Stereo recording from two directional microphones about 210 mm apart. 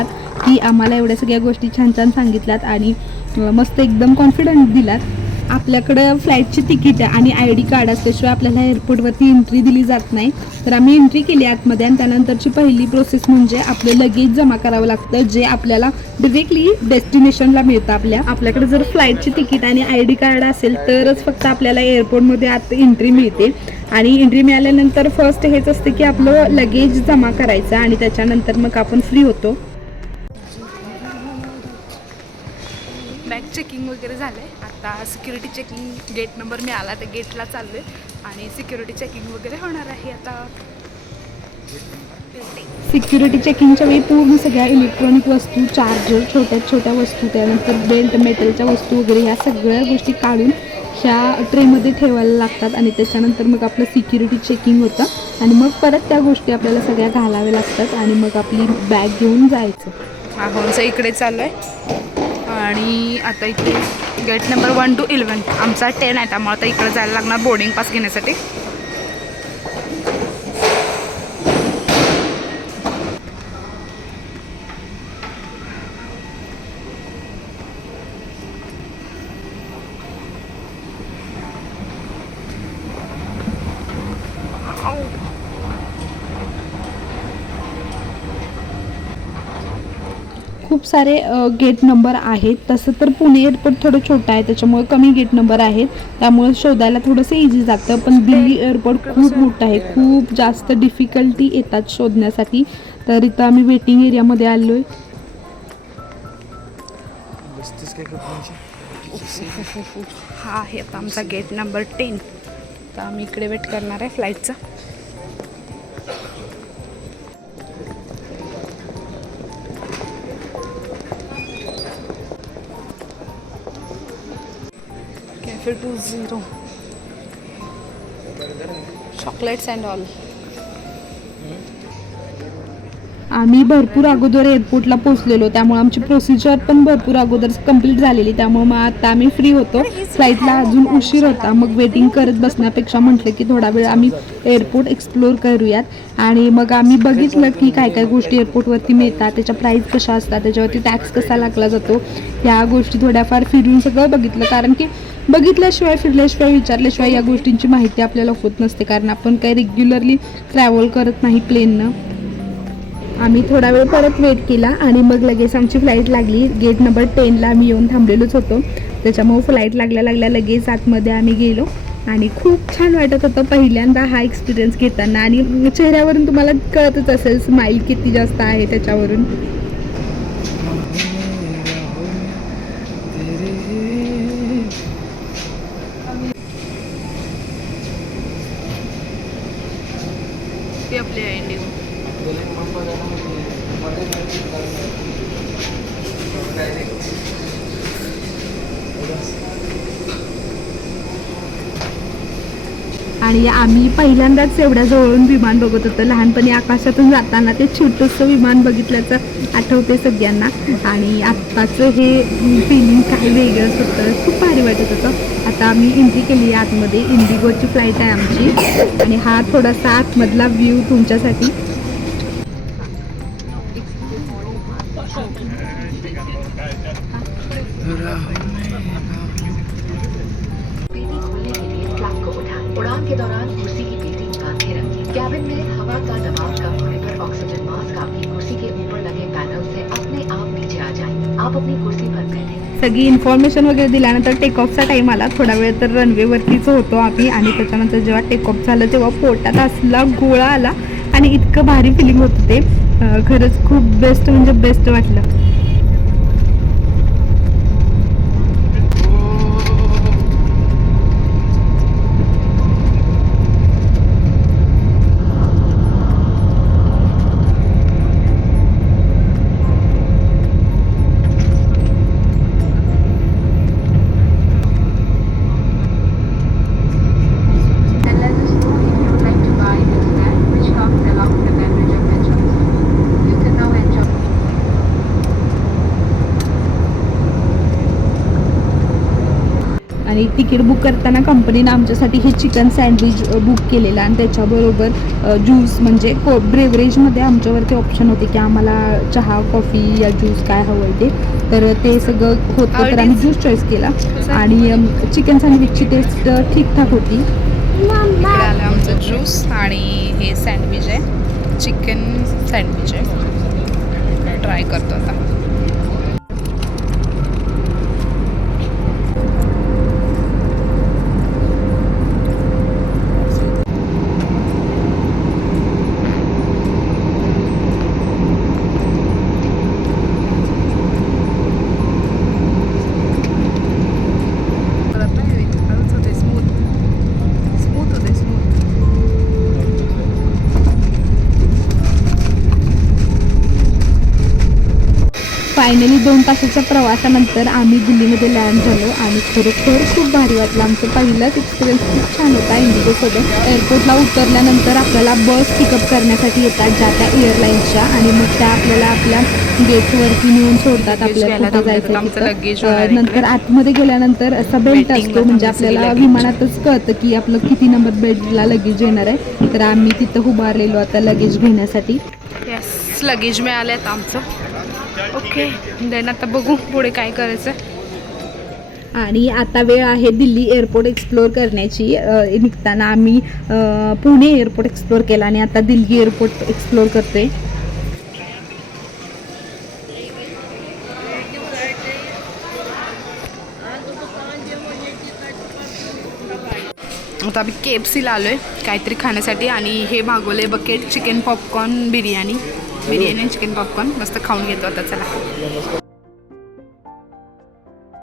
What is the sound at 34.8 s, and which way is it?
Speech, centre (ahead or behind).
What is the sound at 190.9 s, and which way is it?
Vehicle, centre (ahead or behind).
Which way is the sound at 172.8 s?
10° left (ahead or behind).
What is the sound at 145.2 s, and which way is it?
Speech, 20° left (ahead or behind).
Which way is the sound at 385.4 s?
15° left (ahead or behind).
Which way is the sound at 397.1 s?
15° left (ahead or behind).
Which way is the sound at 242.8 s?
5° left (ahead or behind).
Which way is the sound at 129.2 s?
5° right (ahead or behind).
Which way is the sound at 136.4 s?
25° left (ahead or behind).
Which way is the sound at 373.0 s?
5° right (ahead or behind).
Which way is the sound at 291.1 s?
15° left (ahead or behind).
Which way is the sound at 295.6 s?
15° left (ahead or behind).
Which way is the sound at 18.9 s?
10° left (ahead or behind).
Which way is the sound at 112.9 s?
20° right (ahead or behind).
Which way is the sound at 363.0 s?
20° left (ahead or behind).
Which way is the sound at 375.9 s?
Centre (ahead or behind).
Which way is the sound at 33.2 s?
Centre (ahead or behind).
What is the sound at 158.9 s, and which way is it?
A woman's voice, 20° left (ahead or behind).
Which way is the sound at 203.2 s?
20° left (ahead or behind).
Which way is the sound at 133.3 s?
15° left (ahead or behind).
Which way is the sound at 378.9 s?
25° left (ahead or behind).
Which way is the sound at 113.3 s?
20° right (ahead or behind).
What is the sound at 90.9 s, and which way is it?
Speech, 25° left (ahead or behind).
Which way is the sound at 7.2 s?
25° left (ahead or behind).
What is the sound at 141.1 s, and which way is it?
Speech, 25° left (ahead or behind).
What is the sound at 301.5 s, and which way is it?
Speech, 15° left (ahead or behind).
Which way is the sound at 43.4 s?
25° left (ahead or behind).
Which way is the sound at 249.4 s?
10° left (ahead or behind).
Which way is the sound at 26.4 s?
10° left (ahead or behind).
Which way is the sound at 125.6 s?
5° left (ahead or behind).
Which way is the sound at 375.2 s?
10° right (ahead or behind).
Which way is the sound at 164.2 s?
20° left (ahead or behind).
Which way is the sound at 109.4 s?
5° right (ahead or behind).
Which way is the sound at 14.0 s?
25° left (ahead or behind).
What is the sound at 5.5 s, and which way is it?
Speech, 25° left (ahead or behind).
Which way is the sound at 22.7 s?
10° left (ahead or behind).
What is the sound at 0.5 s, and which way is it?
Speech, 25° left (ahead or behind).